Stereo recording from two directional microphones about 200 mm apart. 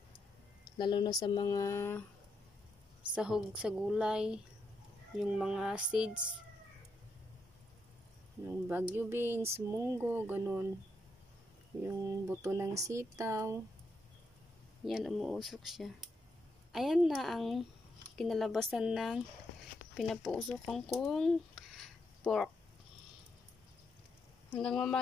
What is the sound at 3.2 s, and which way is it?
A woman's voice, 5° right (ahead or behind).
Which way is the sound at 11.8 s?
15° right (ahead or behind).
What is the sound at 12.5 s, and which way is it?
Speech, 15° right (ahead or behind).